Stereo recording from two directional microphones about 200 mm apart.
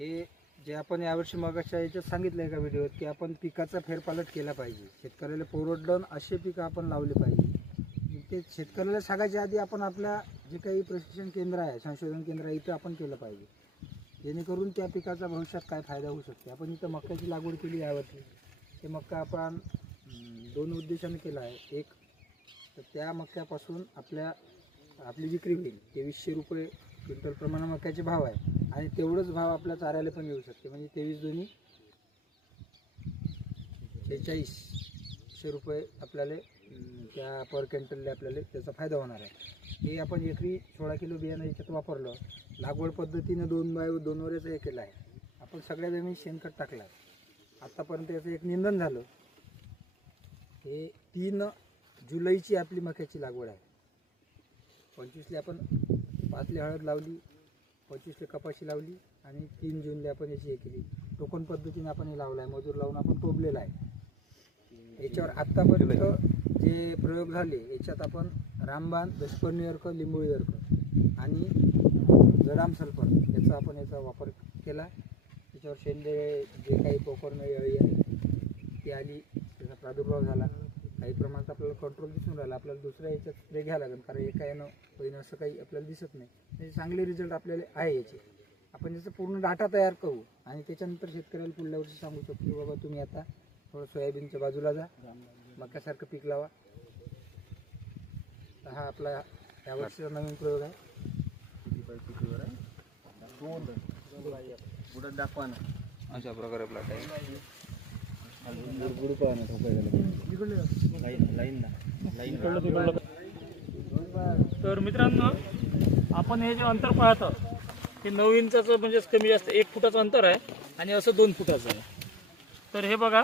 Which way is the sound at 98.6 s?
15° left (ahead or behind).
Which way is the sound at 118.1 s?
60° left (ahead or behind).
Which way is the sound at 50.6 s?
15° left (ahead or behind).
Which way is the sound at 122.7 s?
Centre (ahead or behind).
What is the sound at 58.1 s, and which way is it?
Speech, 15° left (ahead or behind).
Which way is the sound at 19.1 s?
10° left (ahead or behind).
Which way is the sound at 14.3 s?
15° left (ahead or behind).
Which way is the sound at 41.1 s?
10° left (ahead or behind).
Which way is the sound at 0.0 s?
Centre (ahead or behind).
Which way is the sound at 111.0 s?
40° right (ahead or behind).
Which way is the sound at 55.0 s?
15° left (ahead or behind).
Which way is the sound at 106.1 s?
5° left (ahead or behind).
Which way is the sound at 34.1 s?
15° left (ahead or behind).